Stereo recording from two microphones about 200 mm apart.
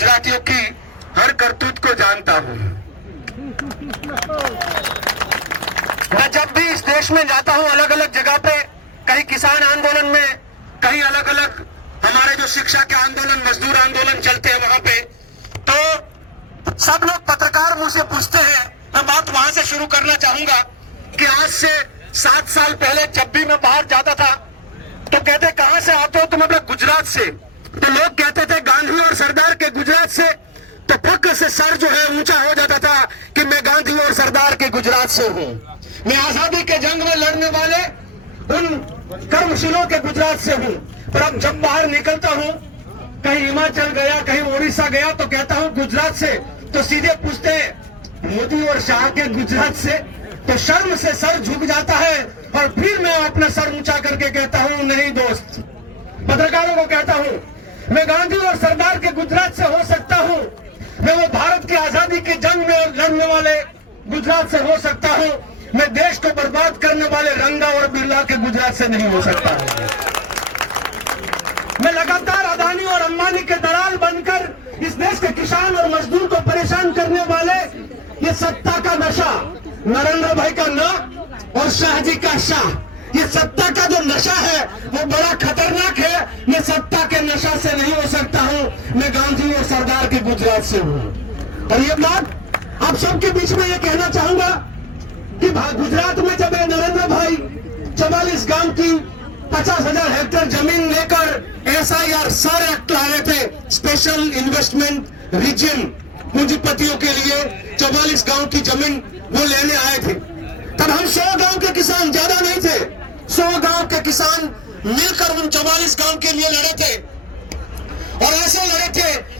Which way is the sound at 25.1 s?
40° right (ahead or behind).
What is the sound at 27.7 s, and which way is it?
A man's voice, 60° right (ahead or behind).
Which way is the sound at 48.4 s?
65° right (ahead or behind).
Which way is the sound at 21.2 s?
65° right (ahead or behind).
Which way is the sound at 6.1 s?
45° right (ahead or behind).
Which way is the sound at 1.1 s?
65° right (ahead or behind).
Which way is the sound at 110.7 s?
45° left (ahead or behind).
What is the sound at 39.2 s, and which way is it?
Speech, 60° right (ahead or behind).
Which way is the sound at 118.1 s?
50° right (ahead or behind).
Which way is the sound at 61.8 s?
60° right (ahead or behind).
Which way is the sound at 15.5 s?
35° right (ahead or behind).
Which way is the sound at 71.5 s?
55° right (ahead or behind).